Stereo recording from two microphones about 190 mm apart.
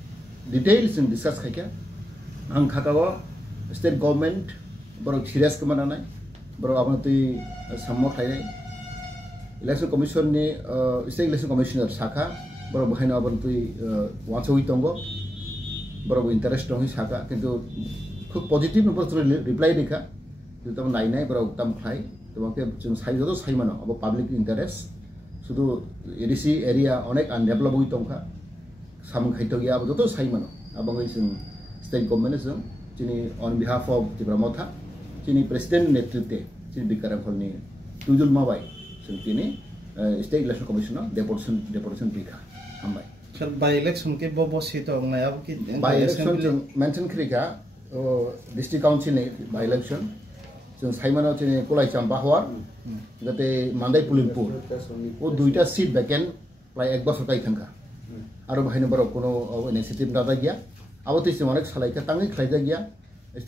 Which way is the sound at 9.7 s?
10° right (ahead or behind).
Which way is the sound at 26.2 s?
10° right (ahead or behind).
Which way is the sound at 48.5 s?
10° right (ahead or behind).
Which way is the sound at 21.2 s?
10° right (ahead or behind).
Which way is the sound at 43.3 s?
60° right (ahead or behind).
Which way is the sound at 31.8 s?
10° right (ahead or behind).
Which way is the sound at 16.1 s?
10° right (ahead or behind).